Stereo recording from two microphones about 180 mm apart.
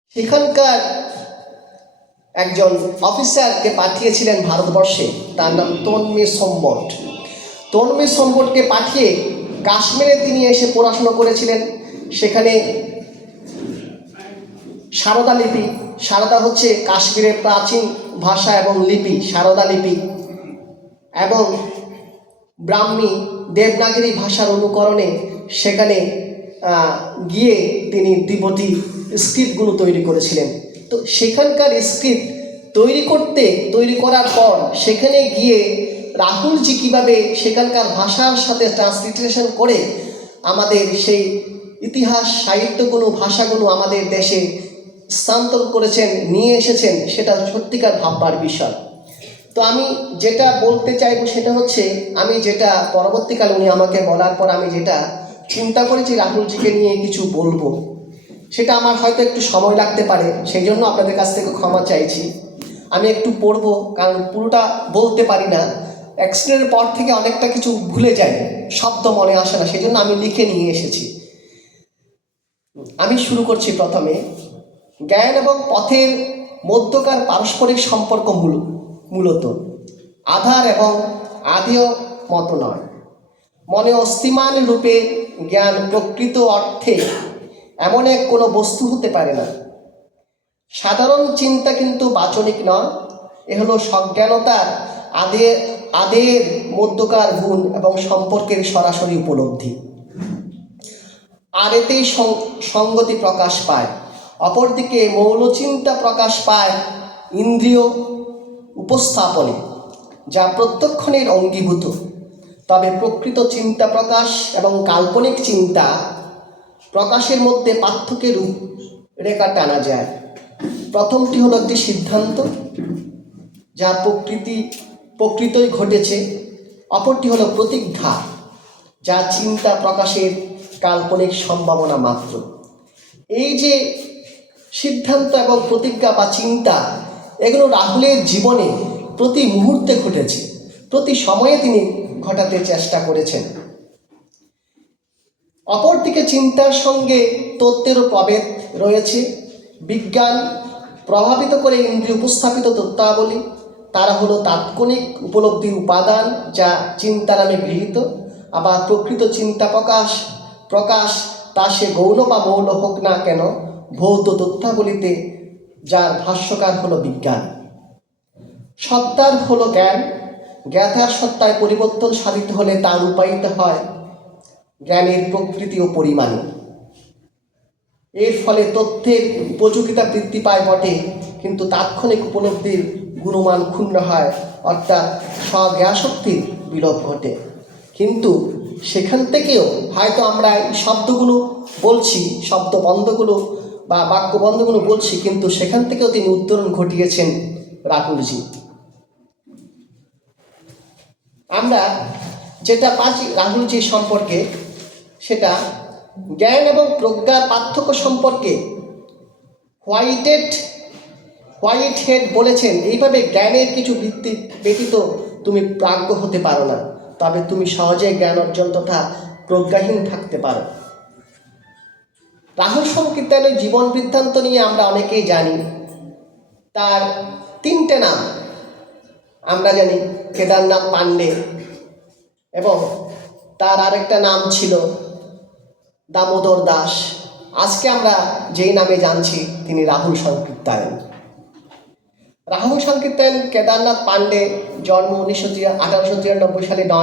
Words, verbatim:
সেখানকার একজন অফিসারকে পাঠিয়েছিলেন ভারতবর্ষে, তার নাম তন্ময় সম্বট। তন্ময় সম্বটকে পাঠিয়ে কাশ্মীরে তিনি এসে পড়াশোনা করেছিলেন। সেখানে সারদা লিপি, সারদা হচ্ছে কাশ্মীরের প্রাচীন ভাষা এবং লিপি, সারদা লিপি, এবং ব্রাহ্মী দেবনাগরী ভাষার অনুকরণে সেখানে গিয়ে তিনি তিব্বতী স্ক্রিপ্টগুলো তৈরি করেছিলেন। তো সেখানকার স্ক্রিপ্ট তৈরি করতে তৈরি করার পর সেখানে গিয়ে রাহুলজি কীভাবে সেখানকার ভাষার সাথে ট্রান্সলিটারেশন করে আমাদের সেই ইতিহাস সাহিত্যগুলো ভাষাগুলো আমাদের দেশে স্থানান্তর করেছেন, নিয়ে এসেছেন, সেটা সত্যিকার ভাববার বিষয়। তো আমি যেটা বলতে চাইবো সেটা হচ্ছে, আমি যেটা পরবর্তীকালে উনি আমাকে বলার পর আমি যেটা চিন্তা করেছি রাহুলজিকে নিয়ে কিছু বলবো, সেটা আমার হয়তো একটু সময় লাগতে পারে, সেই জন্য আপনাদের কাছ থেকে ক্ষমা চাইছি। আমি একটু পড়বো, কারণ পুরোটা বলতে পারি না, অ্যাক্সিডেন্টের পর থেকে অনেকটা কিছু ভুলে যাই, শব্দ মনে আসে না, সেই জন্য আমি লিখে নিয়ে এসেছি। আমি শুরু করছি প্রথমে। জ্ঞান এবং পথের মধ্যকার পারস্পরিক সম্পর্ক মূল মূলত আধার এবং আদিও মত নয়। মনে অস্থিমান রূপে জ্ঞান প্রকৃত অর্থে এমন এক কোনো বস্তু হতে পারে না। সাধারণ চিন্তা কিন্তু বাচনিক নয়, এ হলো সজ্ঞানতার আদের আদের মধ্যকার গুণ এবং সম্পর্কের সরাসরি উপলব্ধি। আর এতেই সঙ্গতি প্রকাশ পায়। অপরদিকে মৌলচিন্তা প্রকাশ পায় ইন্দ্রিয় উপস্থাপনে, যা প্রত্যক্ষণের অঙ্গীভূত। তবে প্রকৃত চিন্তা প্রকাশ এবং কাল্পনিক চিন্তা প্রকাশের মধ্যে পার্থক্যের রেখা টানা যায়। প্রথমটি হলো একটি সিদ্ধান্ত, যা প্রকৃতি প্রকৃতই ঘটেছে। অপরটি হলো প্রতিজ্ঞা, যা চিন্তা প্রকাশের কাল্পনিক সম্ভাবনা মাত্র। এই যে সিদ্ধান্ত এবং প্রতিজ্ঞা বা চিন্তা, এগুলো রাহুলের জীবনে প্রতি মুহূর্তে ঘটেছে, প্রতি সময়ে তিনি ঘটাতে চেষ্টা করেছেন। অপরদিকে চিন্তার সঙ্গে তত্ত্বেরও প্রভেদ রয়েছে। বিজ্ঞান প্রভাবিত করে ইন্দ্রিয় উপস্থাপিত তত্ত্বাবলী, তারা হলো তাৎক্ষণিক উপলব্ধির উপাদান, যা চিন্তা নামে গৃহীত। আবার প্রকৃত চিন্তা প্রকাশ প্রকাশ তা সে গৌণ বা মৌল হোক না কেন, ভৌত তথ্যাবলিতে, যার ভাষ্যকার হলো বিজ্ঞান। সত্তার হলো জ্ঞান। জ্ঞাতার সত্তায় পরিবর্তন সাধিত হলে তা রূপায়িত হয় জ্ঞানের প্রকৃতি ও পরিমাণে। এর ফলে তথ্যের উপযোগিতা বৃদ্ধি পায় বটে, কিন্তু তাৎক্ষণিক উপলব্ধির গুণমান ক্ষুণ্ণ হয়, অর্থাৎ স্বজ্ঞাশক্তির বিলোপ ঘটে। কিন্তু সেখান থেকেও হয়তো আমরা এই শব্দগুলো বলছি, শব্দবন্ধগুলো বা বাক্যবন্ধগুলো বলছি, কিন্তু সেখান থেকেও তিনি উত্তরণ ঘটিয়েছেন রাহুলজি। আমরা যেটা পাচ্ছি রাহুলজি সম্পর্কে, সেটা জ্ঞান এবং প্রজ্ঞার পার্থক্য সম্পর্কে হোয়াইটেড হোয়াইট হেড বলেছেন এইভাবে, জ্ঞানের কিছু ভিত্তি ব্যতীত তুমি প্রাজ্ঞ হতে পারো না, তবে তুমি সহজে জ্ঞান অর্জন তথা প্রজ্ঞাহীন থাকতে পারো। রাহুল সংকীর্তনের জীবন বৃত্তান্ত নিয়ে আমরা অনেকেই জানি। তার তিনটে নাম আমরা জানি, কেদারনাথ পাণ্ডে, এবং তার আরেকটা নাম ছিল দামোদর দাস। আজকে আমরা যেই নামে জানছি তিনি রাহুল সংকীর্তন। রাহুল সংকীর্তন কেদারনাথ পাণ্ডে জন্ম উনিশশো আঠারোশো তিরানব্বই সালে নয়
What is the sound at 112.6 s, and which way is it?
A man's voice, 35° right (ahead or behind).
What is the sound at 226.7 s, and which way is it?
A woman's voice, 35° right (ahead or behind).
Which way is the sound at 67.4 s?
35° right (ahead or behind).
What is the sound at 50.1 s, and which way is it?
Speech, 35° right (ahead or behind).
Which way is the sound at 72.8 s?
35° right (ahead or behind).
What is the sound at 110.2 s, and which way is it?
Speech, 35° right (ahead or behind).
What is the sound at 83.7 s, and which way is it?
A man's voice, 35° right (ahead or behind).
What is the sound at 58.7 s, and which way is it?
Speech, 30° right (ahead or behind).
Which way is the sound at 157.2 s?
30° right (ahead or behind).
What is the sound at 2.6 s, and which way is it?
Speech, 35° right (ahead or behind).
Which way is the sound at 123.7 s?
35° right (ahead or behind).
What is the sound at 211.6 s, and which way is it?
Speech, 35° right (ahead or behind).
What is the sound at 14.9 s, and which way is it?
Speech, 30° right (ahead or behind).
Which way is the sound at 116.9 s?
35° right (ahead or behind).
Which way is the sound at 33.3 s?
35° right (ahead or behind).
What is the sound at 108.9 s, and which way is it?
Speech, 35° right (ahead or behind).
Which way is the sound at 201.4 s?
30° right (ahead or behind).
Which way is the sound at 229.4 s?
35° right (ahead or behind).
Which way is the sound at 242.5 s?
35° right (ahead or behind).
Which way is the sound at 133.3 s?
35° right (ahead or behind).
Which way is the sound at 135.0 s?
35° right (ahead or behind).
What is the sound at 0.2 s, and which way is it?
Speech, 35° right (ahead or behind).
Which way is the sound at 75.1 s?
35° right (ahead or behind).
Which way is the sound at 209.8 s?
35° right (ahead or behind).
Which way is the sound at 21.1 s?
30° right (ahead or behind).